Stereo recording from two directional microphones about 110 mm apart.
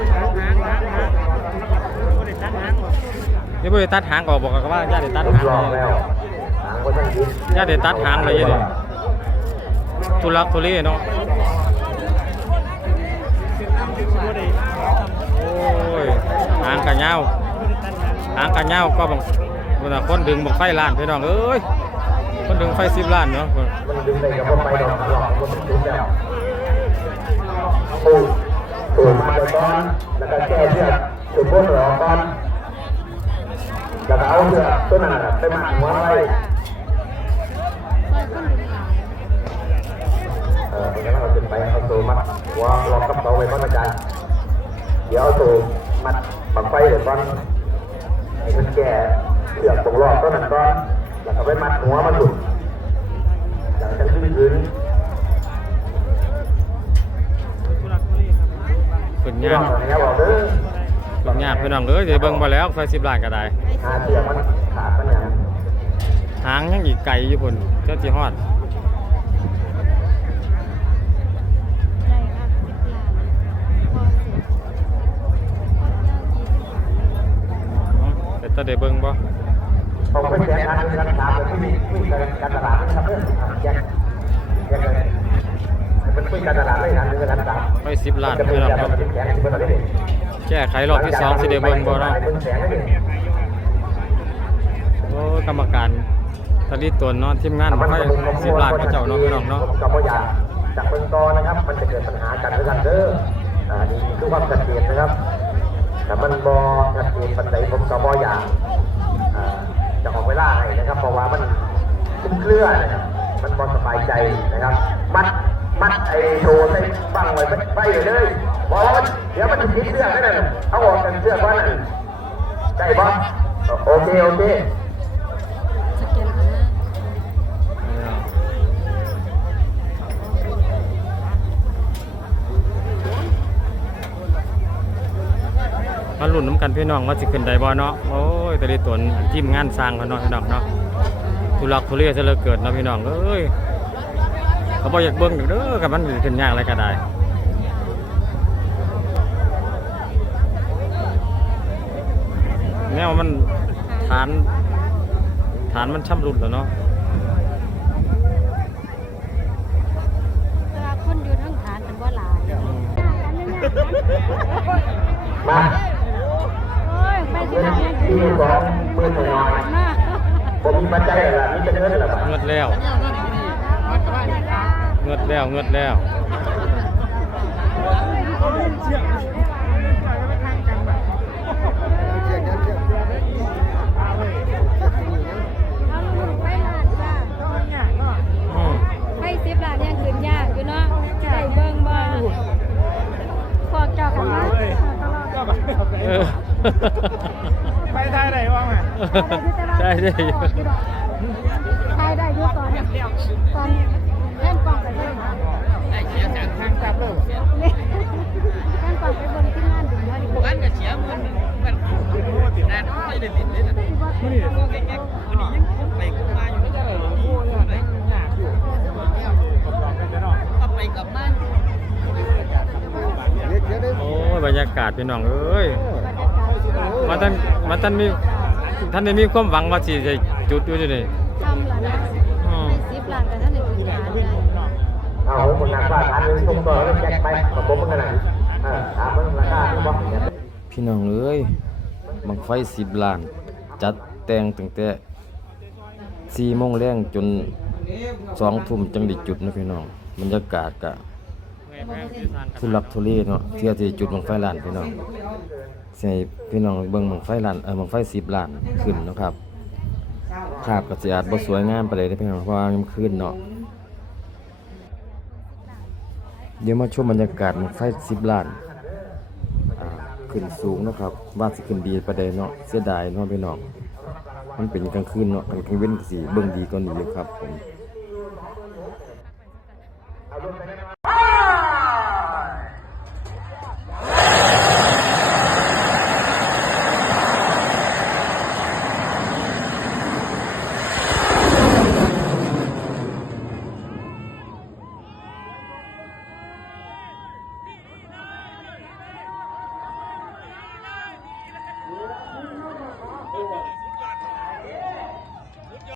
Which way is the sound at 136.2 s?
10° right (ahead or behind).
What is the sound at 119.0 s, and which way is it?
A man's voice, 35° right (ahead or behind).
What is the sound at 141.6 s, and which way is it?
Speech, 10° right (ahead or behind).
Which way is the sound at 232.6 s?
Centre (ahead or behind).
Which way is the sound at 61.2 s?
10° right (ahead or behind).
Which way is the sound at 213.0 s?
Centre (ahead or behind).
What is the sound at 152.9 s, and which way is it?
Speech, 10° right (ahead or behind).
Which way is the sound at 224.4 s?
5° right (ahead or behind).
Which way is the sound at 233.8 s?
35° right (ahead or behind).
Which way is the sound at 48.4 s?
20° right (ahead or behind).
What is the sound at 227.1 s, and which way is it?
Speech, 5° right (ahead or behind).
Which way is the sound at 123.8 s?
30° right (ahead or behind).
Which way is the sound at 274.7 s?
20° left (ahead or behind).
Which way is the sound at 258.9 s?
20° left (ahead or behind).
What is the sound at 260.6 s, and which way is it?
Speech, 15° left (ahead or behind).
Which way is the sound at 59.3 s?
15° right (ahead or behind).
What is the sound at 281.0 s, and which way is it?
Cat, 20° right (ahead or behind).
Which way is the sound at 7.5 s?
5° right (ahead or behind).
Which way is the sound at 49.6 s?
15° right (ahead or behind).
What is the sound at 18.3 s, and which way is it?
Speech, centre (ahead or behind).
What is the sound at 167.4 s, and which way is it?
Chatter, centre (ahead or behind).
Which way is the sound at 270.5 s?
20° left (ahead or behind).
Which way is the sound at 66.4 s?
15° right (ahead or behind).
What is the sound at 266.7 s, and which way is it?
Speech, 10° left (ahead or behind).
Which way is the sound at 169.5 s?
Centre (ahead or behind).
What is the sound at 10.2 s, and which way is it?
Speech, 10° right (ahead or behind).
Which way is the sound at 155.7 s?
10° right (ahead or behind).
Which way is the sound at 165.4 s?
5° right (ahead or behind).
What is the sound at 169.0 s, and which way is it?
Speech, centre (ahead or behind).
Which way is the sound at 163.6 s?
10° left (ahead or behind).